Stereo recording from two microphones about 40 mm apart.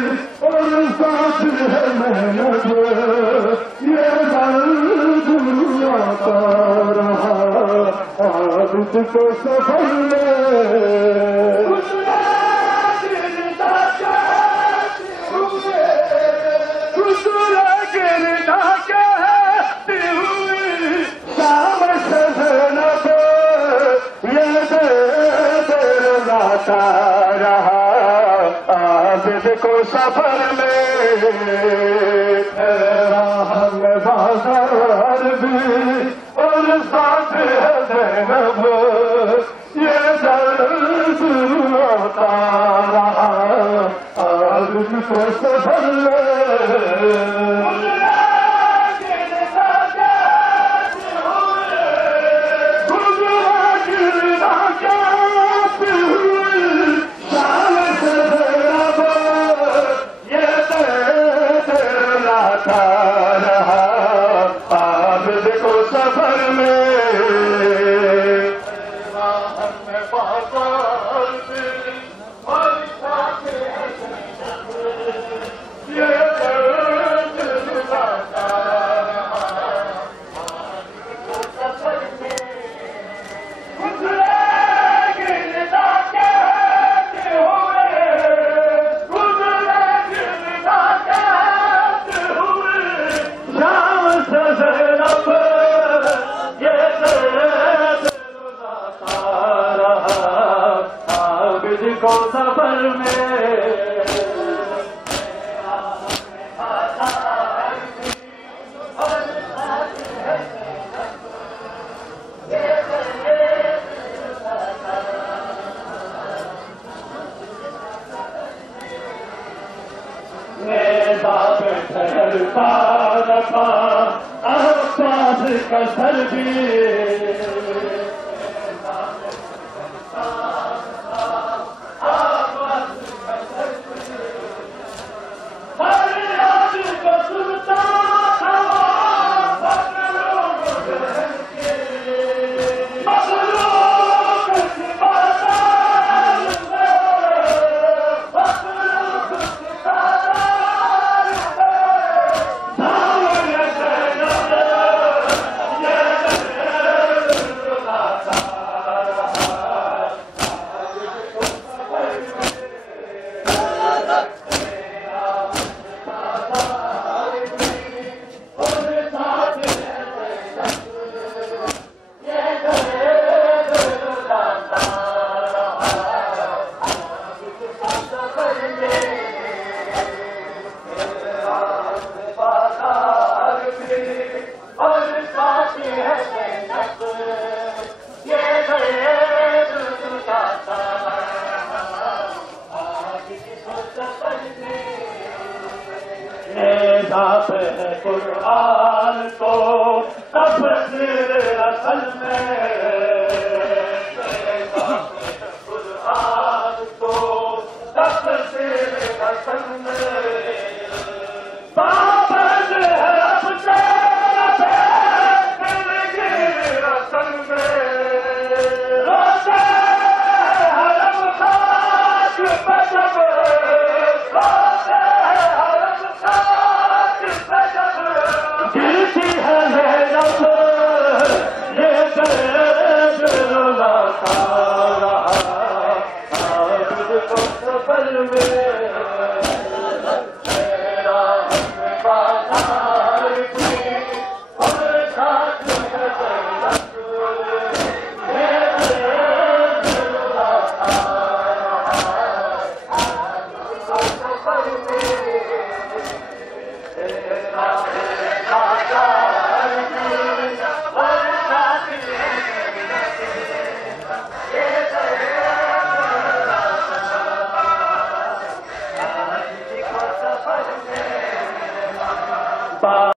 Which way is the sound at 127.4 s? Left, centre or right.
Centre.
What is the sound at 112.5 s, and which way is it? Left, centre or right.
Choir, centre.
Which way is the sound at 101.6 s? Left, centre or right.
Centre.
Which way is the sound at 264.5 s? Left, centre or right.
Centre.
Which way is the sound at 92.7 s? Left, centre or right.
Centre.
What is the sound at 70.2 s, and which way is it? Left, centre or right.
A man's voice, left.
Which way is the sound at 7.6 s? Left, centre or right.
Centre.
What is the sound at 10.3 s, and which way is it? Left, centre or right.
Carnatic music, centre.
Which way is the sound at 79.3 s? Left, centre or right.
Centre.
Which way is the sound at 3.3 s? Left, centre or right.
Centre.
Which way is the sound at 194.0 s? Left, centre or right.
Centre.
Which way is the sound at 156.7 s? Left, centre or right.
Centre.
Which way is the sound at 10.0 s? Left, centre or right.
Centre.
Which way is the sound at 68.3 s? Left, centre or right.
Centre.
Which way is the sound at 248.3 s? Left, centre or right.
Right.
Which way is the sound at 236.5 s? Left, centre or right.
Centre.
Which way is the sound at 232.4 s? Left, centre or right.
Centre.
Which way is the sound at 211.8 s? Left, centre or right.
Centre.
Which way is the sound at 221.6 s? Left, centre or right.
Centre.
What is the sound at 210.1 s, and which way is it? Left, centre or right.
Chant, centre.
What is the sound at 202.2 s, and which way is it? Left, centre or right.
Chant, left.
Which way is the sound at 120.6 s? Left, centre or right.
Centre.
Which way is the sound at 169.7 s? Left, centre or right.
Centre.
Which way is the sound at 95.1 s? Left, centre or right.
Centre.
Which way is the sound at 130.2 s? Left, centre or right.
Centre.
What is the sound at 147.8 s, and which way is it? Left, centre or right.
Chant, centre.